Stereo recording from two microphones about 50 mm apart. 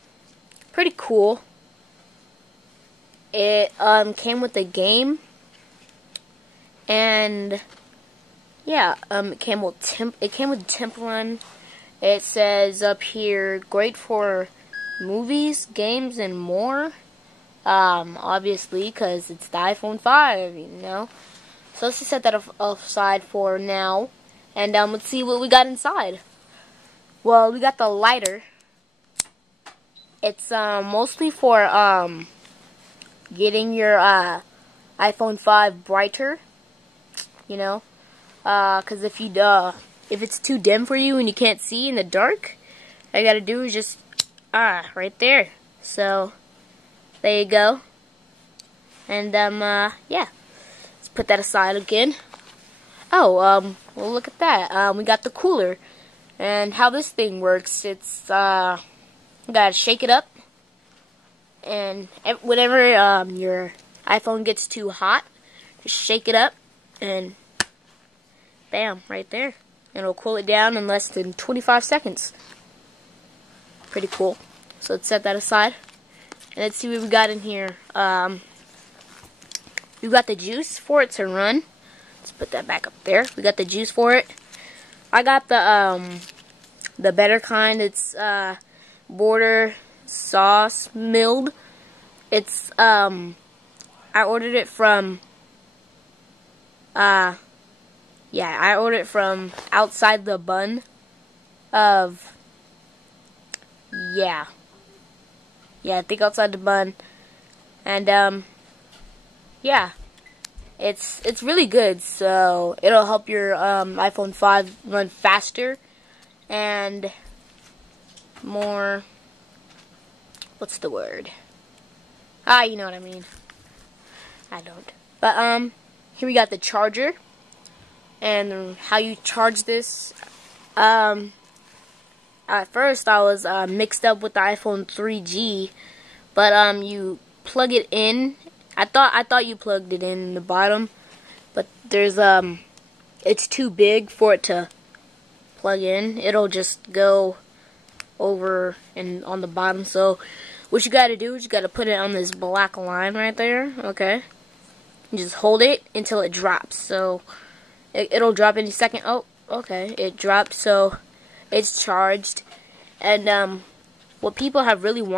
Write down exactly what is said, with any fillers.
pretty cool. It um, came with a game, and yeah, um, it came with temp. It came with Temple Run. It says up here, great for movies, games, and more. Um, obviously, because it's the iPhone five, you know. So let's just set that aside for now, and um, let's see what we got inside. Well, we got the lighter. It's um mostly for um getting your uh iPhone five brighter, you know, uh, because if you uh if it's too dim for you and you can't see in the dark, all you gotta do is just ah right there. So there you go. And um uh yeah, let's put that aside again. Oh um well, look at that. Um we got the cooler, and how this thing works. It's uh you gotta shake it up, and whenever um your iPhone gets too hot, just shake it up, and bam, right there. And it'll cool it down in less than twenty-five seconds. Pretty cool. So let's set that aside. And let's see what we got in here. Um, we got the juice for it to run. Let's put that back up there. We got the juice for it. I got the um, the better kind. It's uh, border sauce milled. It's um, I ordered it from. Uh, yeah, I ordered it from Outside the Bun. Of. Yeah. Yeah, I think Outside the Bun, and um, yeah, it's it's really good. So it'll help your um, iPhone five run faster and more. What's the word? Ah, you know what I mean. I don't. But um, here we got the charger, and how you charge this. Um. At first, I was uh, mixed up with the iPhone three G, but um, you plug it in. I thought I thought you plugged it in, in the bottom, but there's um, it's too big for it to plug in. It'll just go over and on the bottom. So what you got to do is you got to put it on this black line right there. Okay, you just hold it until it drops. So it, it'll drop any second. Oh, okay, it dropped. So it's charged, and um, what people have really wanted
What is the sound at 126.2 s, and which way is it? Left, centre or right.
A woman's voice, right.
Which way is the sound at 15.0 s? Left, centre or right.
Right.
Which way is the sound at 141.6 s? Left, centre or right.
Right.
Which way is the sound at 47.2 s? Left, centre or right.
Right.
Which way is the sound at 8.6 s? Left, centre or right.
Right.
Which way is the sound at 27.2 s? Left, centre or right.
Right.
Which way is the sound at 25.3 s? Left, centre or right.
Centre.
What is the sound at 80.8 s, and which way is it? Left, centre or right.
Speech, centre.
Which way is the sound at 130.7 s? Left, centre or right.
Right.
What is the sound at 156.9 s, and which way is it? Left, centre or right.
Speech, centre.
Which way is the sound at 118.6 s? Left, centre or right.
Right.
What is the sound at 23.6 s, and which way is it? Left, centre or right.
A woman's voice, right.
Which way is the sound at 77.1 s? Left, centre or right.
Right.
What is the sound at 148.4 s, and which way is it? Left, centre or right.
Speech, centre.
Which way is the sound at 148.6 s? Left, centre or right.
Right.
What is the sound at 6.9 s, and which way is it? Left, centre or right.
A woman's voice, right.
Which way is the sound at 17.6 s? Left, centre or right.
Right.